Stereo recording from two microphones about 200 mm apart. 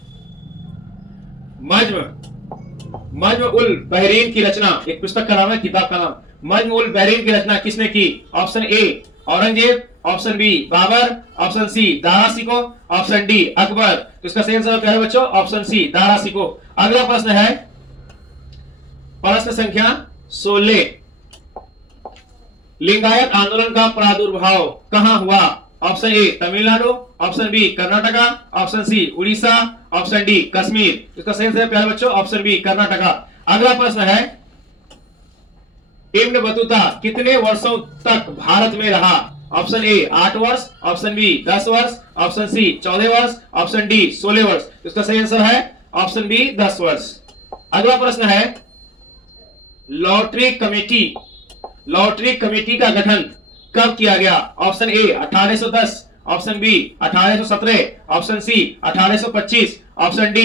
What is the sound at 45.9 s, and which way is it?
Speech, 40° right (ahead or behind).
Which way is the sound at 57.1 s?
40° right (ahead or behind).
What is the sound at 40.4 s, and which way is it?
Speech, 40° right (ahead or behind).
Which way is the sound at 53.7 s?
40° right (ahead or behind).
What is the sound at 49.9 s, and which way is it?
Speech, 40° right (ahead or behind).